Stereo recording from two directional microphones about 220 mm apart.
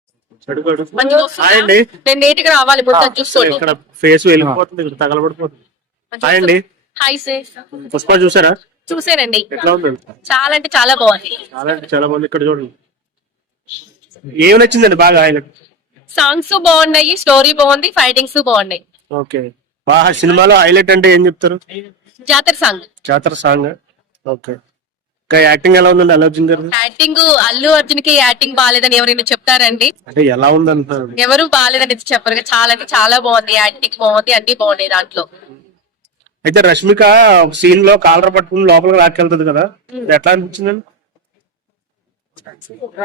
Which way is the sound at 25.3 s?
50° right (ahead or behind).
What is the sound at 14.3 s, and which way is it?
Speech, 45° right (ahead or behind).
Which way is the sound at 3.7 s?
45° right (ahead or behind).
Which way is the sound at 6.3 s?
45° right (ahead or behind).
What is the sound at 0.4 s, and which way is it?
Speech, 45° right (ahead or behind).